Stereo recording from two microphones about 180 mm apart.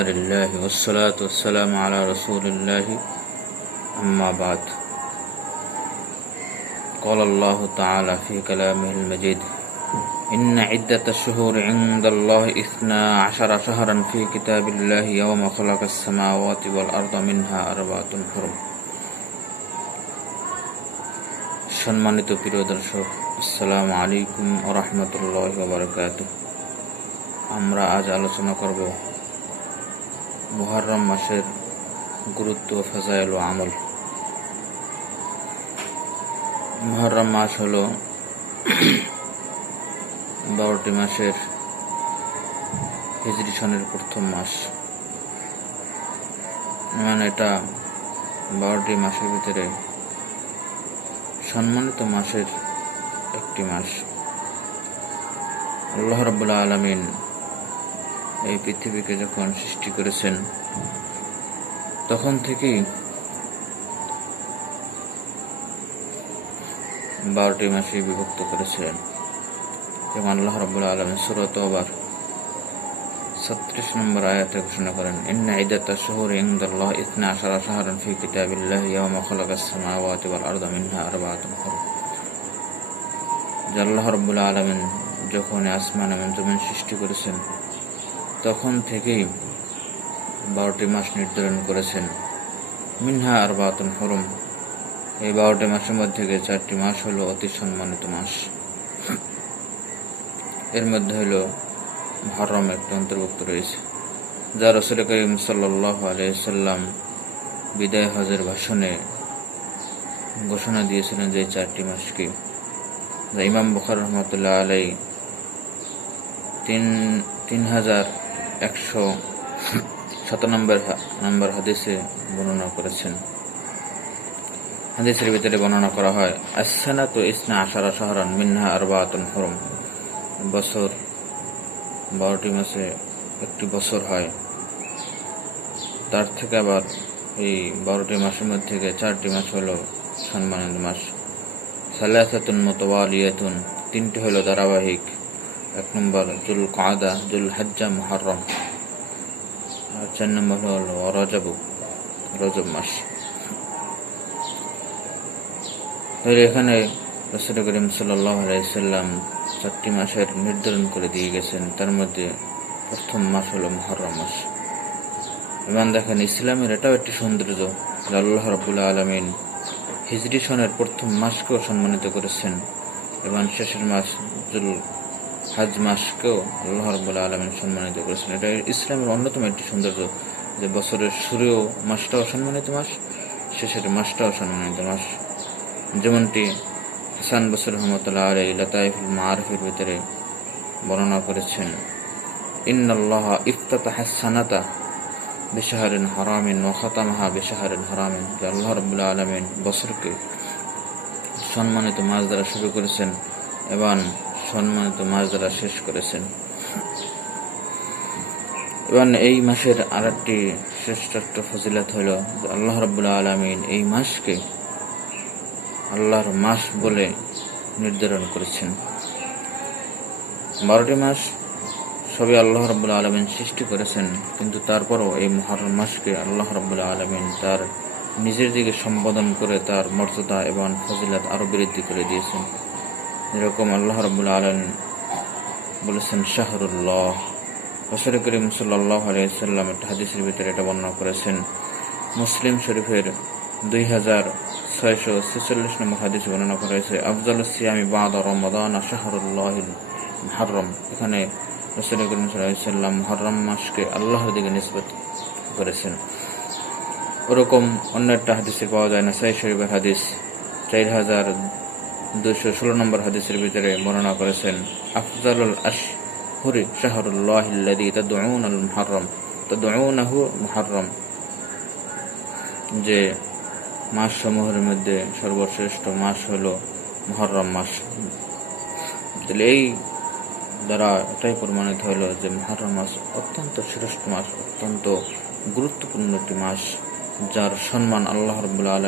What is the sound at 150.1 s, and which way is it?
Speech, 10° left (ahead or behind).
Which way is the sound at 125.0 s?
10° left (ahead or behind).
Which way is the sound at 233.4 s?
10° left (ahead or behind).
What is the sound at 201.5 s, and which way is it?
A man's voice, 15° left (ahead or behind).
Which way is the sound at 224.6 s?
15° left (ahead or behind).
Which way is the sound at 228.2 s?
10° left (ahead or behind).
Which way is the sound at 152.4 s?
55° left (ahead or behind).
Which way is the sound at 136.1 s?
15° left (ahead or behind).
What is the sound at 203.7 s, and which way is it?
A man's voice, 10° left (ahead or behind).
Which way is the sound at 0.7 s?
70° right (ahead or behind).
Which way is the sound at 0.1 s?
15° left (ahead or behind).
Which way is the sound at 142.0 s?
15° left (ahead or behind).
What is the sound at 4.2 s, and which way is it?
Speech, 15° left (ahead or behind).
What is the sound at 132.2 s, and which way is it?
Speech, 15° left (ahead or behind).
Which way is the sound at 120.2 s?
10° left (ahead or behind).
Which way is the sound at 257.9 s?
10° left (ahead or behind).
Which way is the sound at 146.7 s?
10° left (ahead or behind).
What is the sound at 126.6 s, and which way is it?
Speech, 10° left (ahead or behind).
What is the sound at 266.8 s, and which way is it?
Speech, 10° left (ahead or behind).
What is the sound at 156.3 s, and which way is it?
Speech, 15° left (ahead or behind).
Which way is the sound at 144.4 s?
10° left (ahead or behind).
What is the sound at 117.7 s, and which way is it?
Speech, 15° left (ahead or behind).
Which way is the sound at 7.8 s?
15° left (ahead or behind).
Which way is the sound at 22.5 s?
15° left (ahead or behind).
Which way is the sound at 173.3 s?
10° left (ahead or behind).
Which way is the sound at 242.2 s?
10° left (ahead or behind).